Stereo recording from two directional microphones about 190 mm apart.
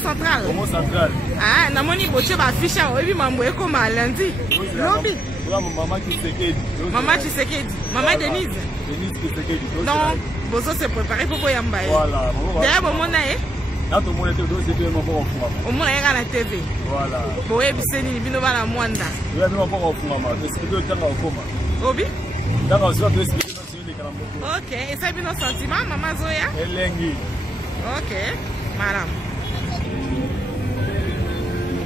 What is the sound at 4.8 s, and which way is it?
Speech, 15° left (ahead or behind).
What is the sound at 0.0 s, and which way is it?
Vehicle, 5° left (ahead or behind).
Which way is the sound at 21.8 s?
Centre (ahead or behind).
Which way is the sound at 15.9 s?
5° left (ahead or behind).